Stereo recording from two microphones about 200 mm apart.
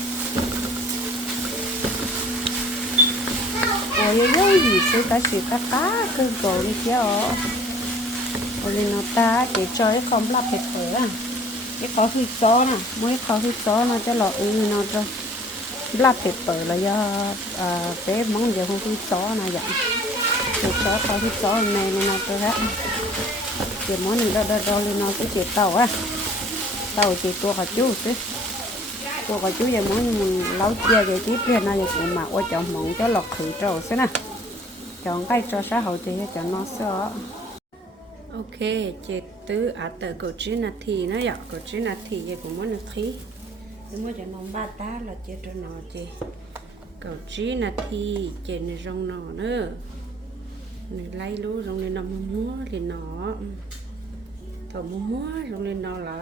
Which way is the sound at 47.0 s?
65° right (ahead or behind).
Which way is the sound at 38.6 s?
60° right (ahead or behind).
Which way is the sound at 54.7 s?
60° right (ahead or behind).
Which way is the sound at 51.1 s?
65° right (ahead or behind).